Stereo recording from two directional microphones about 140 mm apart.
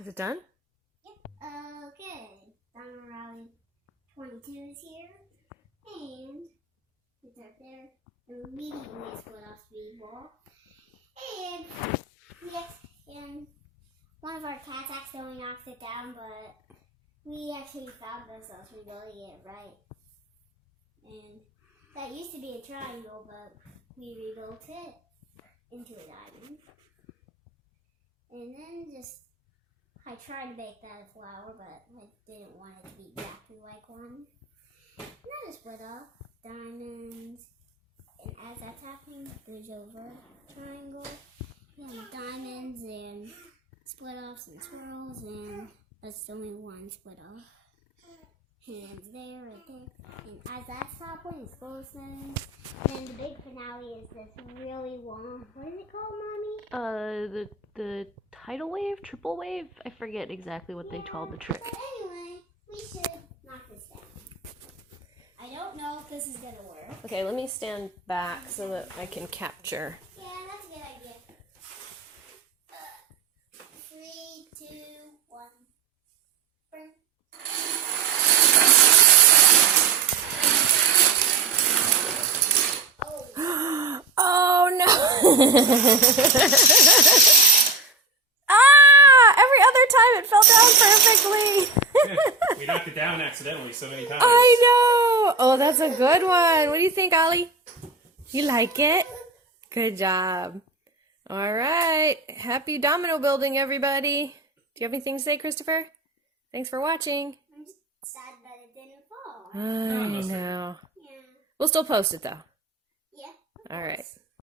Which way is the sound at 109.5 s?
30° right (ahead or behind).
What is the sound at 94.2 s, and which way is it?
Speech, 25° right (ahead or behind).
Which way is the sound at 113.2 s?
25° right (ahead or behind).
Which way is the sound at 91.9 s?
20° right (ahead or behind).